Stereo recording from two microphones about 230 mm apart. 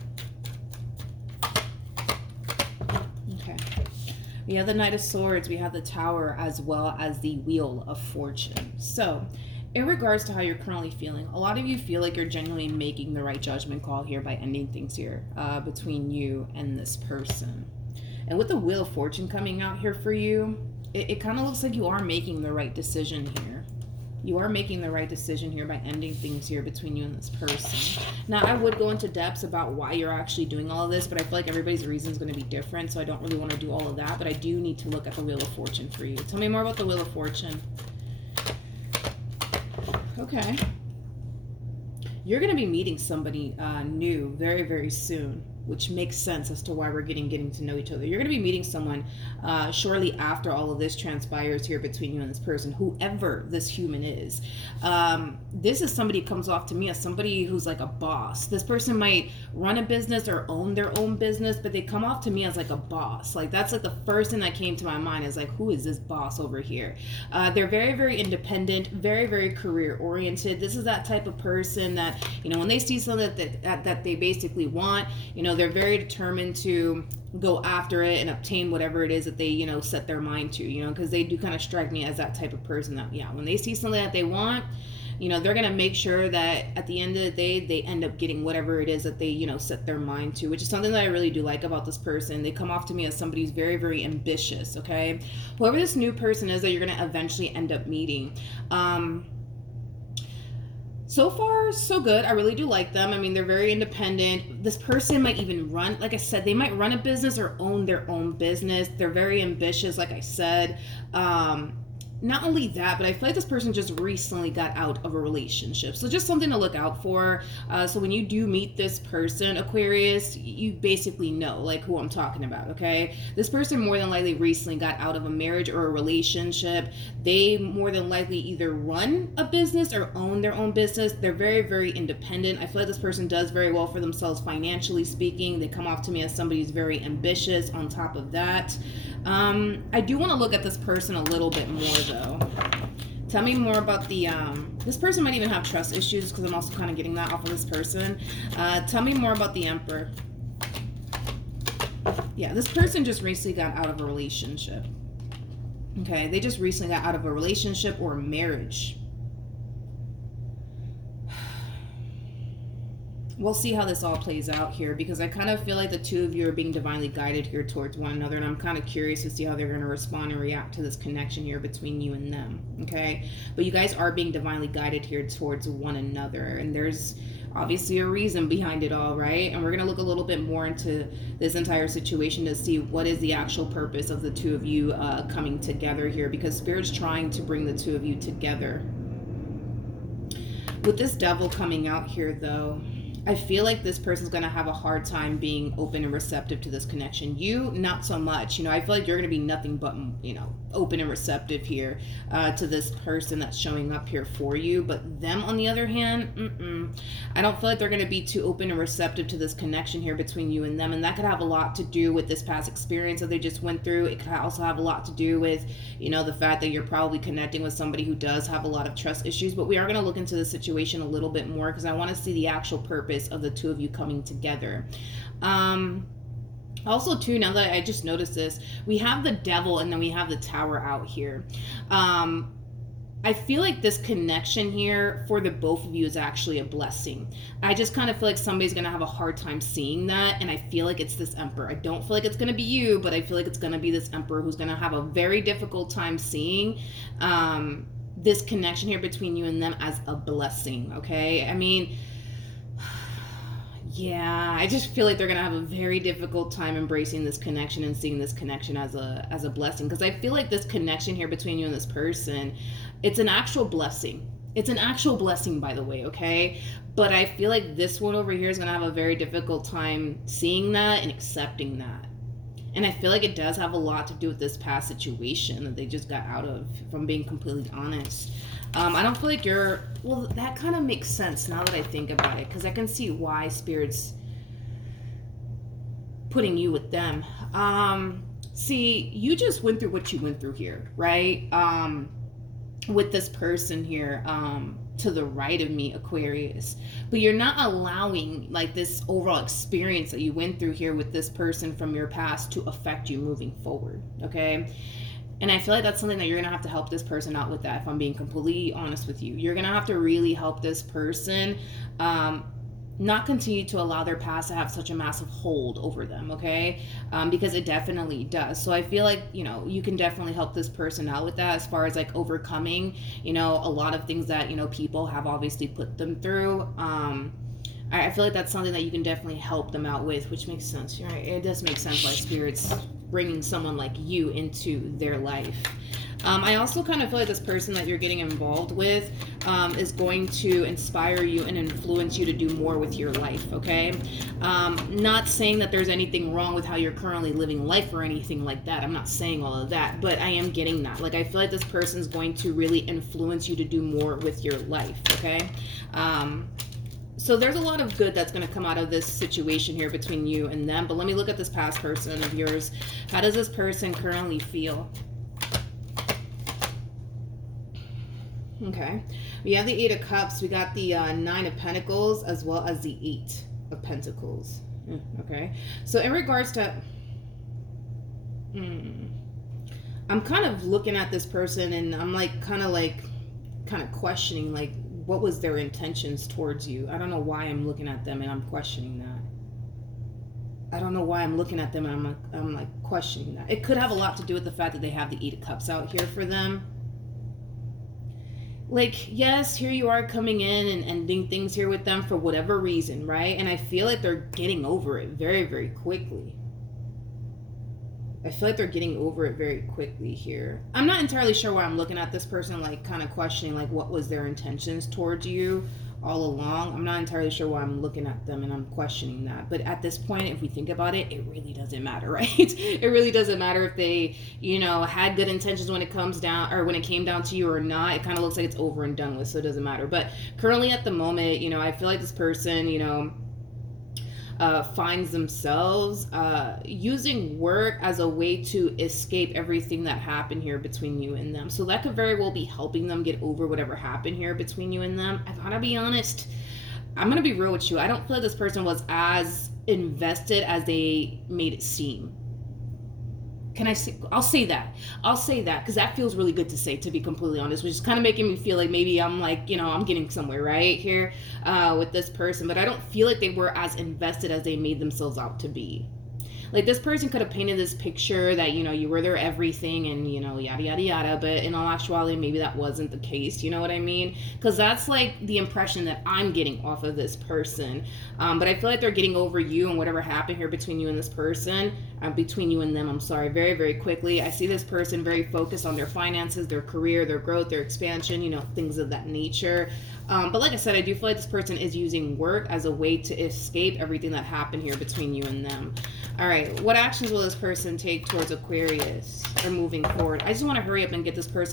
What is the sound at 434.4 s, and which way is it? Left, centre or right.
Speech, left.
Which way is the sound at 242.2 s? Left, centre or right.
Left.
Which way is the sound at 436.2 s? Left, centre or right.
Left.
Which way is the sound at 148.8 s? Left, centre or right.
Right.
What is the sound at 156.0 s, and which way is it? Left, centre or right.
A woman's voice, right.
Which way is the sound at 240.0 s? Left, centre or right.
Left.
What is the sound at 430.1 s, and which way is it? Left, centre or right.
Speech, left.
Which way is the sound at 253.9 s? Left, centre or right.
Left.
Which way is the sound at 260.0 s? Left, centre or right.
Left.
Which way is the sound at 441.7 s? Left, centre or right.
Left.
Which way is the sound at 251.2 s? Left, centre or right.
Left.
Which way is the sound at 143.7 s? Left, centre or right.
Right.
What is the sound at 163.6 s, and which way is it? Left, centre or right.
A woman's voice, right.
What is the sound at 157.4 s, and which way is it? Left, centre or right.
A woman's voice, right.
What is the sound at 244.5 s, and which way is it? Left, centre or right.
Speech, left.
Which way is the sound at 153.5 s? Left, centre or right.
Right.